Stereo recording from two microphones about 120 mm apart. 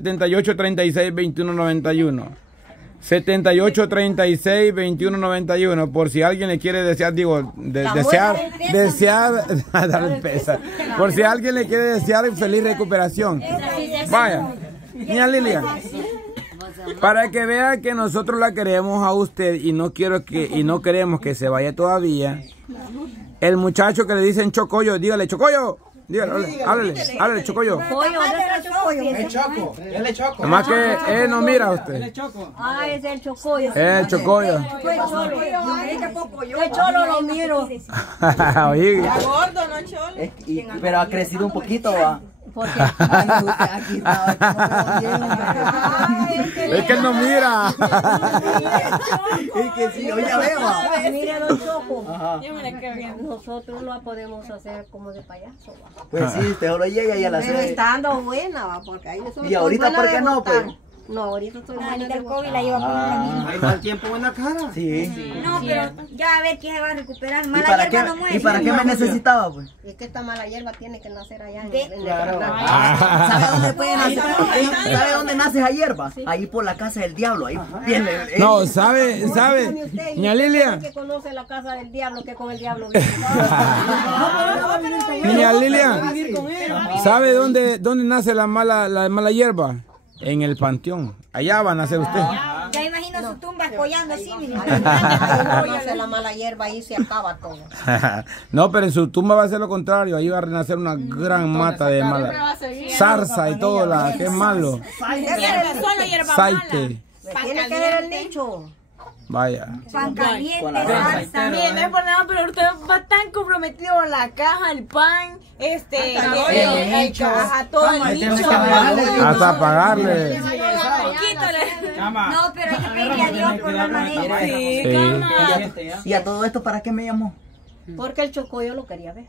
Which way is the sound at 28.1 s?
90° right.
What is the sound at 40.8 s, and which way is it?
Speech, 15° left (ahead or behind).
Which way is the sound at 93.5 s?
90° right.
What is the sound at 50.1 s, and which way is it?
Speech, centre (ahead or behind).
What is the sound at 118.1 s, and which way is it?
A woman's voice, 40° left (ahead or behind).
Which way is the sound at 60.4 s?
30° right (ahead or behind).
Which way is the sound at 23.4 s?
20° right (ahead or behind).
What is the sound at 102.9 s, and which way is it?
Speech, 40° right (ahead or behind).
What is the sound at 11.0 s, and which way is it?
A man's voice, 15° right (ahead or behind).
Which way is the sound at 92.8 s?
90° right.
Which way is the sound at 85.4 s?
55° right (ahead or behind).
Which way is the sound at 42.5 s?
15° right (ahead or behind).